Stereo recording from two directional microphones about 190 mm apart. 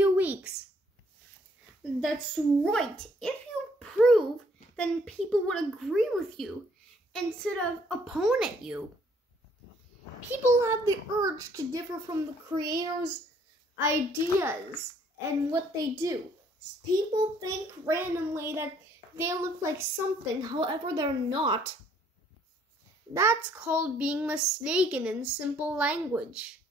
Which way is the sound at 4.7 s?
5° left (ahead or behind).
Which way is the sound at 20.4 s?
25° right (ahead or behind).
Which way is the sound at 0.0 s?
10° right (ahead or behind).